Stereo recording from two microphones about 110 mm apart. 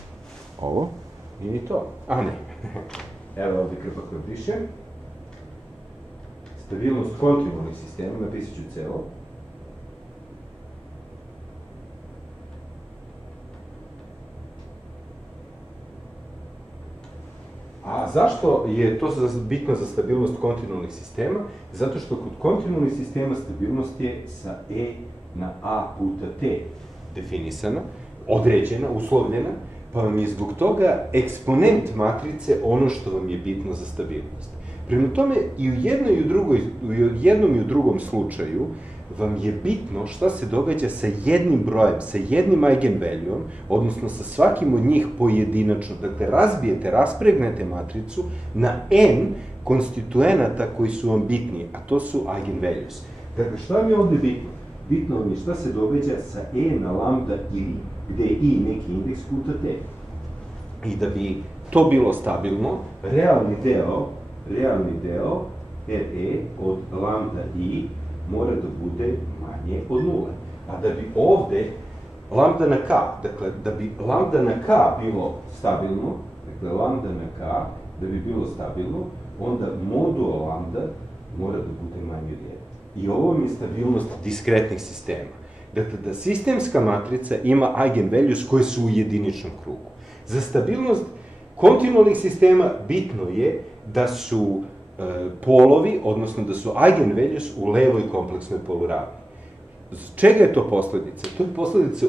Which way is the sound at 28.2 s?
10° right (ahead or behind).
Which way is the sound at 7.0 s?
10° left (ahead or behind).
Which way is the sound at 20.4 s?
10° right (ahead or behind).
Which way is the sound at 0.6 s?
40° right (ahead or behind).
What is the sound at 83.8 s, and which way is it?
Speech, 10° left (ahead or behind).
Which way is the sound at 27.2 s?
Centre (ahead or behind).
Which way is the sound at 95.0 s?
15° right (ahead or behind).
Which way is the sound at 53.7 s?
10° left (ahead or behind).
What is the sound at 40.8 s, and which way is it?
Speech, 10° right (ahead or behind).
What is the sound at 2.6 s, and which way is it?
A man's voice, 5° left (ahead or behind).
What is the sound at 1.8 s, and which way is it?
A man's voice, 10° right (ahead or behind).